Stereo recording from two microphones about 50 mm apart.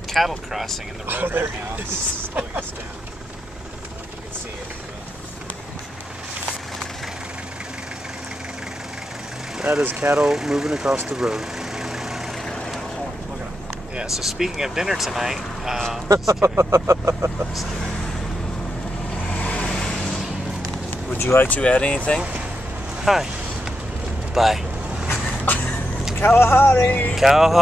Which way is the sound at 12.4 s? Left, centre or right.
Centre.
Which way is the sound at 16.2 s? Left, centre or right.
Right.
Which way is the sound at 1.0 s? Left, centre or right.
Right.